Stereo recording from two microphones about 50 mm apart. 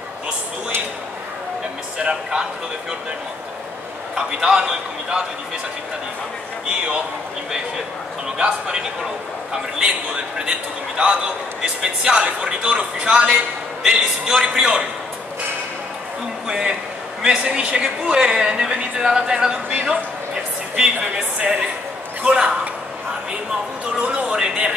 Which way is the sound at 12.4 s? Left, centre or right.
Centre.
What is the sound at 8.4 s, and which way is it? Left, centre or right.
A man's voice, centre.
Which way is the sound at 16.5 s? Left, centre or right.
Centre.